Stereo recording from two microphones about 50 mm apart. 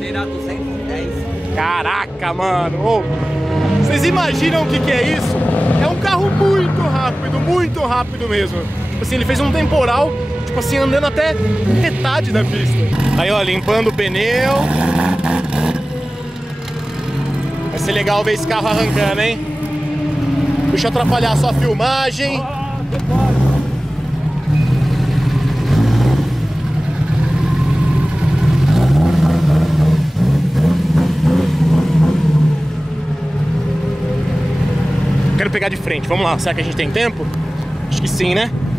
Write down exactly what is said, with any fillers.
Terá duzentos e dez. Caraca, mano. Oh, vocês imaginam o que, que é isso? É um carro muito rápido, muito rápido mesmo. Assim, ele fez um temporal, tipo assim, andando até metade da pista. Aí, ó, limpando o pneu. Vai ser legal ver esse carro arrancando, hein? Deixa eu atrapalhar só a filmagem. Quero pegar de frente, vamos lá. Será que a gente tem tempo? Acho que sim, né?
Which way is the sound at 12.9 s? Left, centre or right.
Centre.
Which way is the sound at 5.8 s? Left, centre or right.
Centre.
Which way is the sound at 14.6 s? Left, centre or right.
Right.